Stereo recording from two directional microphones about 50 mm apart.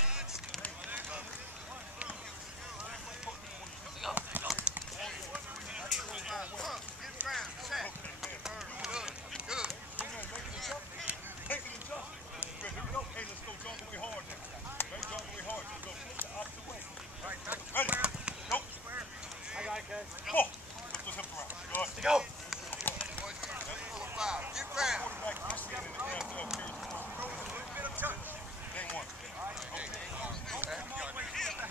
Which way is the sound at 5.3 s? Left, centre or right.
Centre.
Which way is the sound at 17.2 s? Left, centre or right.
Right.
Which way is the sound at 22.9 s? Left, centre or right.
Left.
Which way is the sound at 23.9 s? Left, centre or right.
Centre.